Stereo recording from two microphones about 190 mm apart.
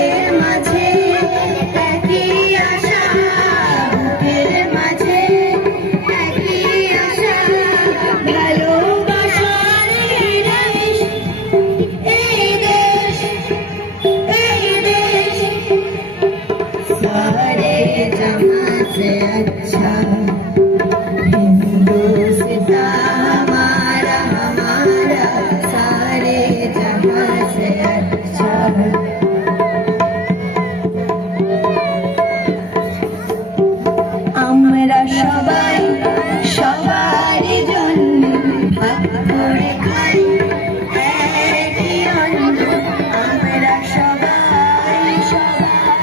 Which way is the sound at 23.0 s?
65° right (ahead or behind).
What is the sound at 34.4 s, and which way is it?
Music, 10° right (ahead or behind).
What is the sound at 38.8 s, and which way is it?
Music, 55° right (ahead or behind).